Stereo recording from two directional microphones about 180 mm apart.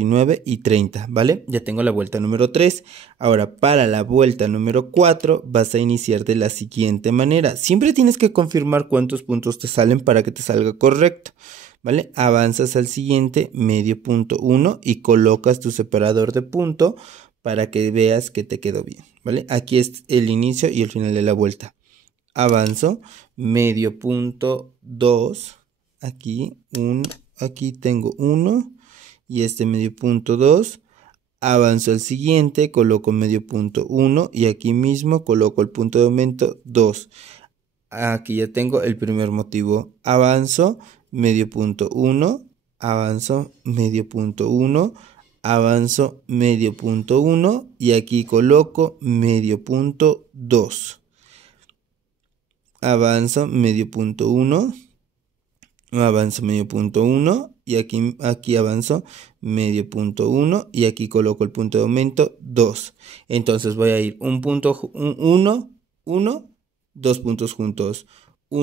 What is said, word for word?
veintinueve y treinta, ¿vale? Ya tengo la vuelta número tres. Ahora, para la vuelta número cuatro vas a iniciar de la siguiente manera. Siempre tienes que confirmar cuántos puntos te salen para que te salga correcto, ¿vale? Avanzas al siguiente medio punto uno y colocas tu separador de punto para que veas que te quedó bien, ¿vale? Aquí es el inicio y el final de la vuelta. Avanzo, medio punto dos, aquí, un, aquí tengo uno y este medio punto dos. Avanzo al siguiente, coloco medio punto uno y aquí mismo coloco el punto de aumento dos. Aquí ya tengo el primer motivo. Avanzo, medio punto uno, avanzo, medio punto uno, avanzo, medio punto uno y aquí coloco medio punto dos. Avanzo, medio punto uno, avanzo, medio punto uno y aquí, aquí avanzo, medio punto uno y aquí coloco el punto de aumento dos. Entonces voy a ir un punto, uno, uno, dos puntos juntos.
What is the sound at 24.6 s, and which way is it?
Speech, 30° right (ahead or behind).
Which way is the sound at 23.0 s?
40° right (ahead or behind).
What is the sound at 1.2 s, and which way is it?
Speech, 15° right (ahead or behind).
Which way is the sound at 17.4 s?
35° right (ahead or behind).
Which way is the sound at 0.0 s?
40° right (ahead or behind).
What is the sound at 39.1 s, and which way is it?
Speech, 35° right (ahead or behind).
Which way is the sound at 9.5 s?
30° right (ahead or behind).